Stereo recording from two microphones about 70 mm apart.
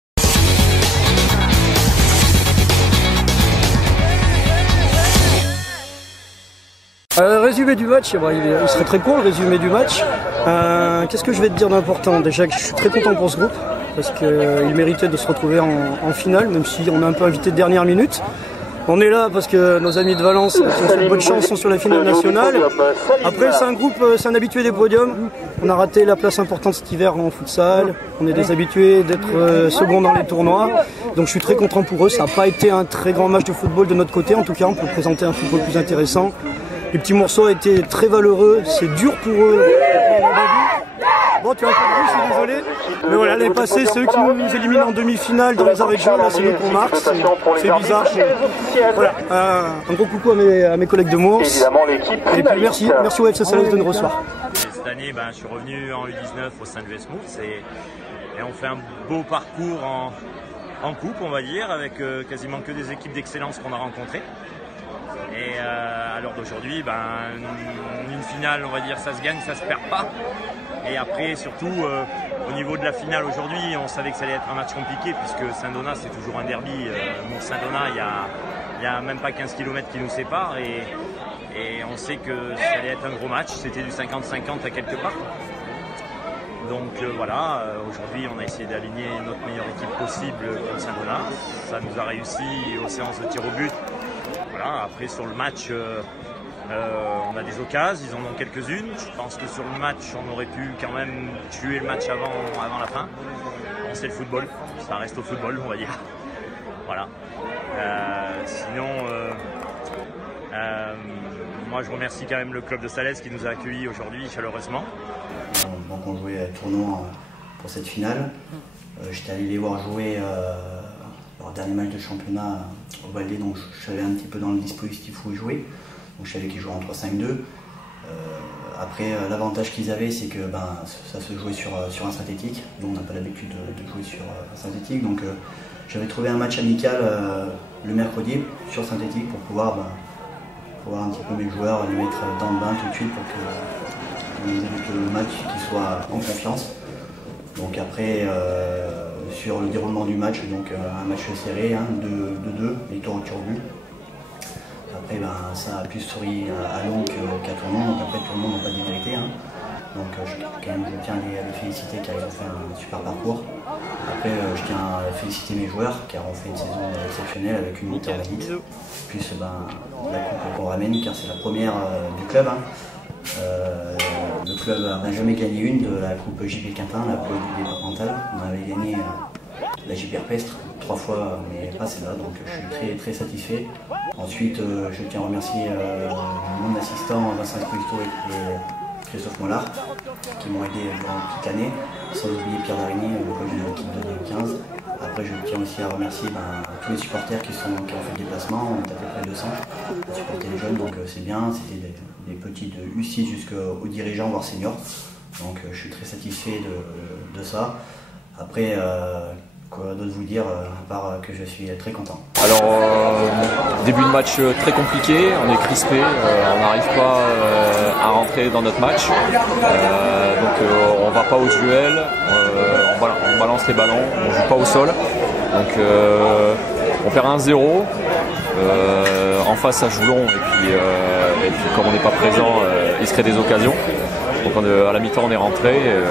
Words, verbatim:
Euh, résumé du match, bah, il, il serait très court le résumé du match. Euh, Qu'est-ce que je vais te dire d'important? Déjà que je suis très content pour ce groupe, parce qu'il euh, méritait de se retrouver en, en finale, même si on est un peu invité de dernière minute. On est là parce que nos amis de Valence qui ont cette bonne chance sont sur la finale nationale. Après c'est un groupe, c'est un habitué des podiums. On a raté la place importante cet hiver en futsal. On est des habitués d'être euh, second dans les tournois. Donc je suis très content pour eux. Ça n'a pas été un très grand match de football de notre côté. En tout cas on peut présenter un football plus intéressant. Les petits morceaux ont été très valeureux. C'est dur pour eux. Bon, tu as un peu de bruit, je suis désolé. Mais voilà, l'année passée, c'est eux qui nous éliminent en demi-finale dans les arrêts de jeu. Là, c'est nous qu'on marque. C'est bizarre. Voilà. Euh, un gros coucou à mes, à mes collègues de Mours. Et puis merci, merci au F C Salence de nous recevoir. Cette année, ben, je suis revenu en U dix-neuf au sein de l'U S Mours et, et on fait un beau parcours en, en coupe, on va dire, avec euh, quasiment que des équipes d'excellence qu'on a rencontrées. Et euh, à l'heure d'aujourd'hui, ben, une, une finale, on va dire, ça se gagne, ça se perd pas. Et après, surtout, euh, au niveau de la finale aujourd'hui, on savait que ça allait être un match compliqué puisque Saint-Donat, c'est toujours un derby. Euh, Mont-Saint-Donat, il y a, il y a même pas quinze kilomètres qui nous séparent. Et, et on sait que ça allait être un gros match. C'était du cinquante cinquante à quelque part. Donc euh, voilà, euh, aujourd'hui, on a essayé d'aligner notre meilleure équipe possible contre Saint-Donat. Ça nous a réussi aux séances de tir au but. Voilà, après, sur le match... Euh, Euh, on a des occasions, ils en ont quelques-unes. Je pense que sur le match, on aurait pu quand même tuer le match avant, avant la fin. Bon, c'est le football, ça reste au football, on va dire. Voilà. Euh, sinon, euh, euh, moi je remercie quand même le club de Salès qui nous a accueillis aujourd'hui chaleureusement. Donc on jouait à tournoi pour cette finale. Euh, J'étais allé les voir jouer euh, leur dernier match de championnat au Valdez, donc je savais un petit peu dans le dispositif où ils jouaient. Donc je savais qu'ils jouaient en trois cinq deux. Euh, après, euh, l'avantage qu'ils avaient, c'est que ben, ça se jouait sur, sur un synthétique. Nous, on n'a pas l'habitude de, de jouer sur un synthétique. Donc euh, j'avais trouvé un match amical euh, le mercredi sur synthétique pour pouvoir ben, pour voir un petit peu mes joueurs, les mettre dans le bain tout de suite pour que, que le match qu'ils soient en confiance. Donc après, euh, sur le déroulement du match, donc euh, un match serré, hein, deux deux, victoire au tir au but. Après, ben, ça a plus souri à Lyon qu'à Tournon, donc après tout le monde n'a pas de vérité. Hein. Donc je, quand même, je tiens à les, à les féliciter car ils ont fait un super parcours. Après, euh, je tiens à féliciter mes joueurs car on fait une saison exceptionnelle avec une montée en élite. Plus ben, la coupe qu'on ramène car c'est la première euh, du club. Hein. Euh, le club n'a jamais gagné une de la coupe J P Quintin, la coupe du départemental. On avait gagné euh, la J P Arpestre trois fois, mais pas celle-là, donc je suis très, très satisfait. Ensuite, euh, je tiens à remercier euh, mon assistant Vincent Esposito et Christophe Mollard qui m'ont aidé durant toute l'année, sans oublier Pierre Darigny, le coach de l'équipe de deux mille quinze. Après, je tiens aussi à remercier ben, tous les supporters qui, sont, qui ont fait le déplacement, on est à peu près deux cents, à supporter les jeunes, donc euh, c'est bien, c'était des, des petits de U six jusqu'aux dirigeants, voire seniors, donc euh, je suis très satisfait de, de ça. Après, euh, quoi d'autre vous dire, à part que je suis très content. Alors, euh, début de match très compliqué, on est crispé, euh, on n'arrive pas euh, à rentrer dans notre match. Euh, donc euh, on ne va pas au duel, euh, on, balance, on balance les ballons, on ne joue pas au sol. Donc euh, on perd un zéro, euh, en face ça joue long et puis, euh, et puis comme on n'est pas présent, euh, il se crée des occasions. Donc on, à la mi-temps on est rentré. Euh,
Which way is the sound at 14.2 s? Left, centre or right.
Left.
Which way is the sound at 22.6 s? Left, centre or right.
Left.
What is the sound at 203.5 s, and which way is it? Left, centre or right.
Speech, centre.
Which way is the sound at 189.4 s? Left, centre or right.
Centre.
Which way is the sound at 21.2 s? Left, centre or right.
Centre.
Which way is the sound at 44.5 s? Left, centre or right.
Centre.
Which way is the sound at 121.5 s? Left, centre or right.
Centre.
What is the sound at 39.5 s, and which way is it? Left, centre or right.
Crowd, right.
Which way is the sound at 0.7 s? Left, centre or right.
Centre.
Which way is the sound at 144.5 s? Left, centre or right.
Left.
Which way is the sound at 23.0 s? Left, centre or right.
Left.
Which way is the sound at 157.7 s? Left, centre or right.
Right.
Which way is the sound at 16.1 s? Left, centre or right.
Centre.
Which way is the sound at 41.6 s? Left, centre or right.
Right.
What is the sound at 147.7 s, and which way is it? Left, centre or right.
Speech, centre.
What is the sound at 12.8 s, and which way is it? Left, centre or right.
Speech, left.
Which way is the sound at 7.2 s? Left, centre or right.
Centre.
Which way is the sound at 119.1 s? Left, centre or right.
Centre.